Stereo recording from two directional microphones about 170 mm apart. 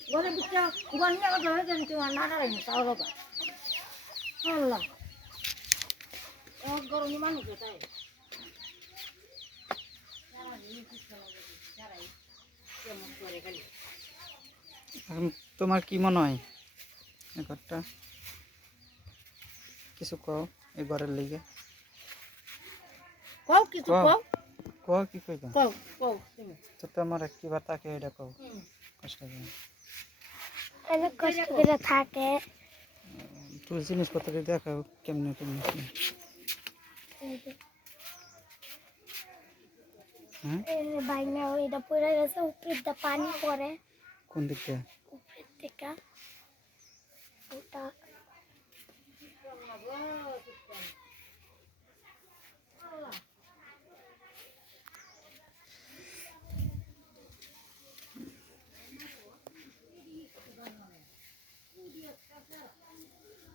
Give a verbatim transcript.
ঘরে বুঝতে ঘর নিয়ে আমার ধরে জানি তোমার না রাখি তাও লোক আল্লাহ গরমই মানুষ তাই তোমার কি মনে হয় এই ঘরটা কিছু কও এই ঘরের লিগে কও কিছু কও কও কি কইবা কও কও তো তোমার কি বাতাকে এটা কও কষ্ট হয় অনেক কষ্ট করে থাকে তুই জিনিসপত্র দেখাও কেমনে কেমনে হ্যাঁ এই বাইনা ওইটা পড়ে গেছে উপরেটা পানি পড়ে কোন দিকে উপরের দিকে ওটা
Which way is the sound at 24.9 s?
Centre (ahead or behind).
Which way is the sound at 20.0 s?
5° right (ahead or behind).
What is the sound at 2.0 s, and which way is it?
Speech, 10° left (ahead or behind).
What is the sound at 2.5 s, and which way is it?
Speech, 30° left (ahead or behind).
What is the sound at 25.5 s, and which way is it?
Speech, 60° left (ahead or behind).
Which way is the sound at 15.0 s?
10° right (ahead or behind).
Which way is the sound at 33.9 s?
15° left (ahead or behind).